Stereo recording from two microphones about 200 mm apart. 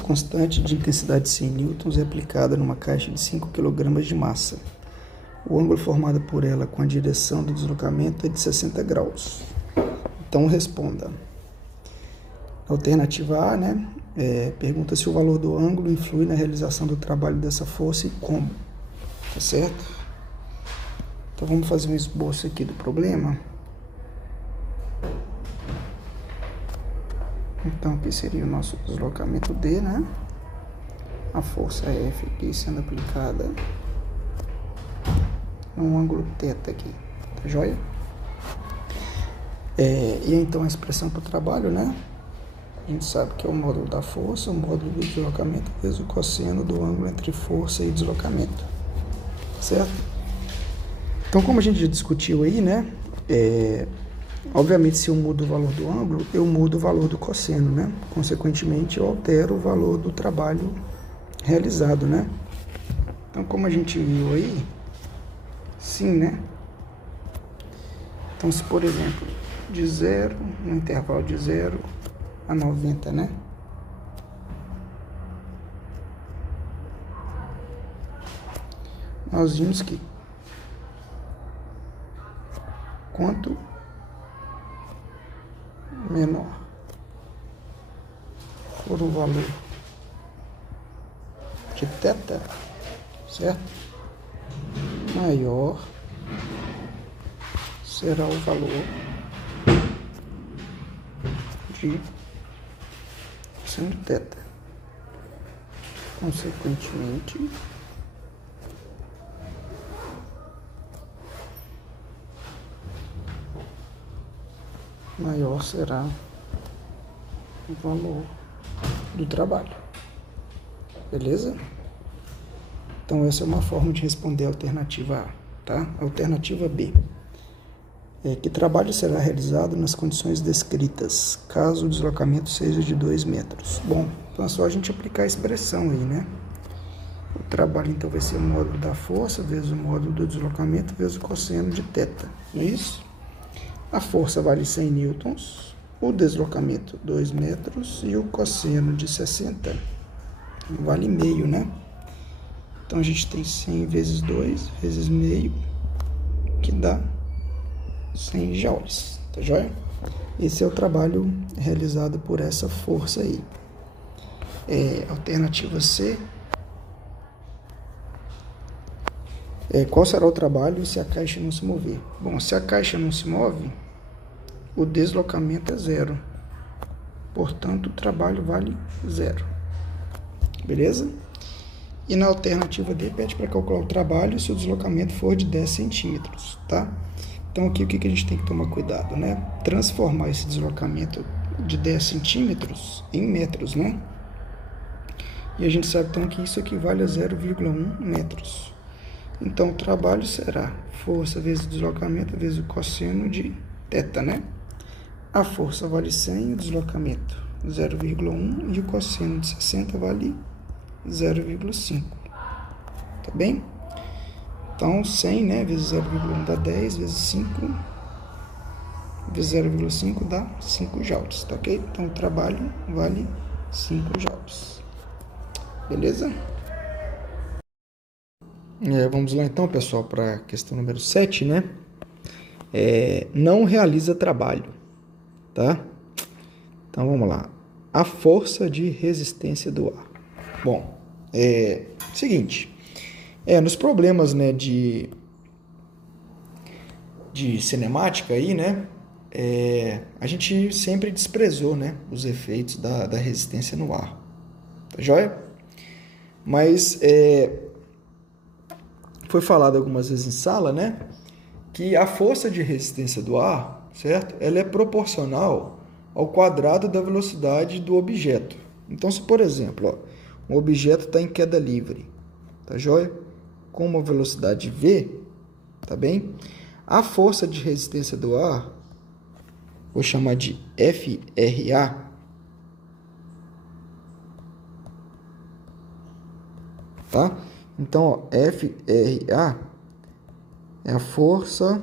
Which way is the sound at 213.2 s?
25° right (ahead or behind).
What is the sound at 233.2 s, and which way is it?
A man's voice, 35° right (ahead or behind).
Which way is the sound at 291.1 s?
85° right.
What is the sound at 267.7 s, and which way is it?
Speech, 65° right (ahead or behind).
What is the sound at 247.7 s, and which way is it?
Speech, 35° right (ahead or behind).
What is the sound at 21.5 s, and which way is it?
Speech, 20° right (ahead or behind).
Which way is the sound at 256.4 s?
35° right (ahead or behind).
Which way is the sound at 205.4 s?
35° right (ahead or behind).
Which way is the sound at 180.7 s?
30° right (ahead or behind).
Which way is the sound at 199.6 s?
30° right (ahead or behind).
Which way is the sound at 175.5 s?
20° right (ahead or behind).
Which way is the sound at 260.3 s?
35° right (ahead or behind).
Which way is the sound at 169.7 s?
15° right (ahead or behind).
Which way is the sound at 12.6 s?
15° right (ahead or behind).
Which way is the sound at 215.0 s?
25° right (ahead or behind).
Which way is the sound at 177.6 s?
30° right (ahead or behind).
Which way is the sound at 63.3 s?
55° right (ahead or behind).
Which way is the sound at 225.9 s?
30° right (ahead or behind).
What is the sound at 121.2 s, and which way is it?
Speech, 30° right (ahead or behind).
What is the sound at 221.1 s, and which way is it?
Speech, 35° right (ahead or behind).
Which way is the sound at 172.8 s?
90° right.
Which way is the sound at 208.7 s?
35° right (ahead or behind).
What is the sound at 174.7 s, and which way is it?
Speech, 40° right (ahead or behind).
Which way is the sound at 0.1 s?
20° right (ahead or behind).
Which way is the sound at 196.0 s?
25° right (ahead or behind).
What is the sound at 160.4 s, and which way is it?
Speech, 25° right (ahead or behind).